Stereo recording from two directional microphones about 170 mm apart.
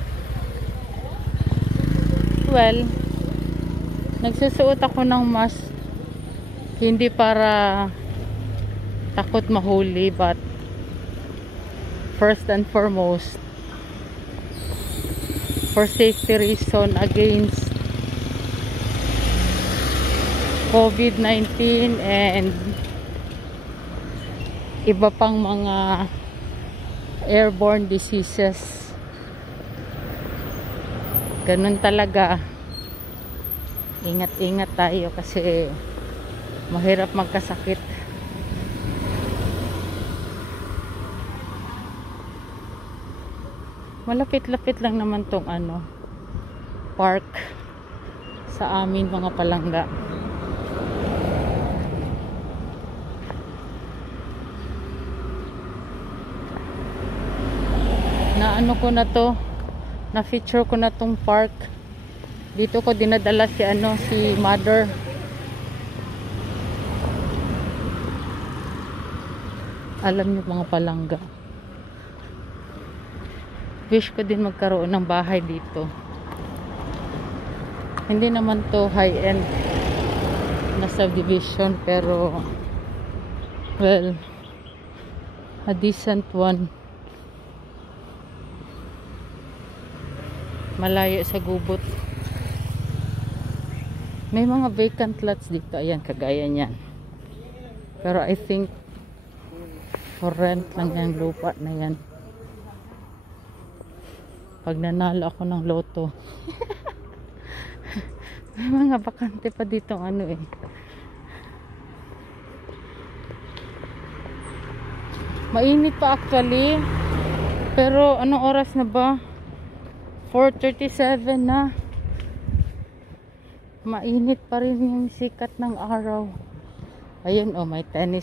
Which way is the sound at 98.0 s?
20° right (ahead or behind).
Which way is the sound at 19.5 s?
65° left (ahead or behind).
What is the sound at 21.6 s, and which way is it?
Speech, 15° right (ahead or behind).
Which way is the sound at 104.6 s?
10° right (ahead or behind).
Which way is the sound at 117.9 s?
5° right (ahead or behind).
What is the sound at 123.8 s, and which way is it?
Speech, 15° right (ahead or behind).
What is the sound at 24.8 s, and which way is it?
A woman's voice, 10° right (ahead or behind).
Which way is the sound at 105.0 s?
25° right (ahead or behind).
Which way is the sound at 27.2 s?
25° right (ahead or behind).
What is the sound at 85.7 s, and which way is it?
Speech, 25° right (ahead or behind).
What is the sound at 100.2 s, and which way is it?
Speech, 20° right (ahead or behind).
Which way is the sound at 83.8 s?
30° right (ahead or behind).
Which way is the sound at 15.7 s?
10° right (ahead or behind).